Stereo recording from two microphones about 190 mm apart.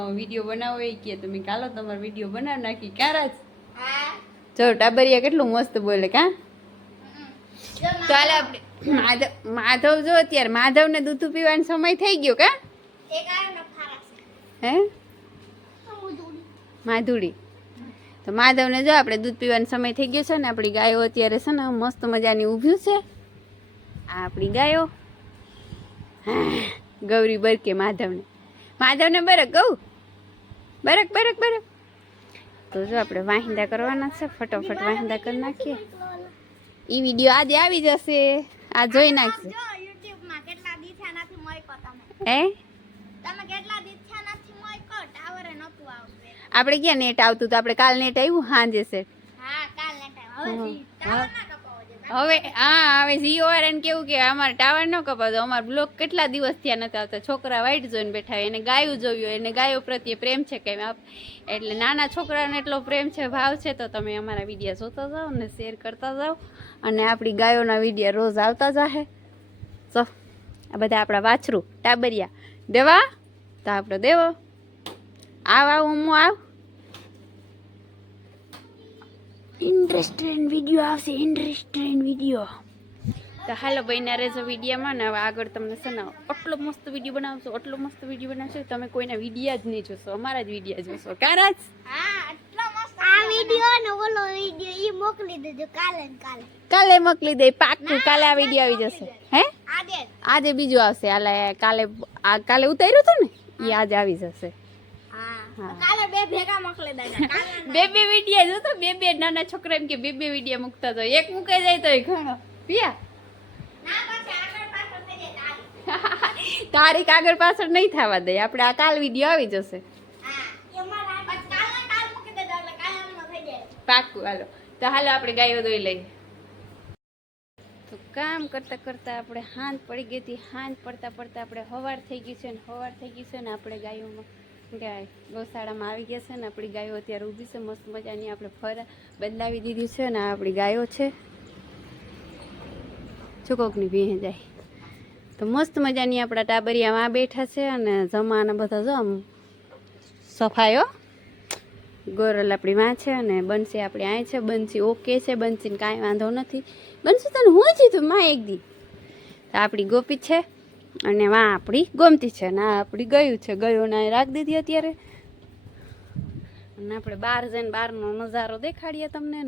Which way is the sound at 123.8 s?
5° left (ahead or behind).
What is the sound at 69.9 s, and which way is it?
A woman's voice, 10° left (ahead or behind).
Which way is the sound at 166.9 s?
5° left (ahead or behind).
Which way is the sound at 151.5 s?
5° left (ahead or behind).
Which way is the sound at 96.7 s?
20° left (ahead or behind).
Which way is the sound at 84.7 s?
5° left (ahead or behind).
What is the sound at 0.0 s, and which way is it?
A woman's voice, 5° left (ahead or behind).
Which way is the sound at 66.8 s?
20° left (ahead or behind).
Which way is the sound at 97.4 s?
10° left (ahead or behind).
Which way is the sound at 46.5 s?
10° left (ahead or behind).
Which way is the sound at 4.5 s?
5° left (ahead or behind).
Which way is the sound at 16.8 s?
Centre (ahead or behind).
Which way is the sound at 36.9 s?
15° left (ahead or behind).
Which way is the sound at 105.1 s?
15° left (ahead or behind).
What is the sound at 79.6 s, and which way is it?
Child singing, 15° left (ahead or behind).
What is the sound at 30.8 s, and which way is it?
Speech, 10° left (ahead or behind).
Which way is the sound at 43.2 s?
5° right (ahead or behind).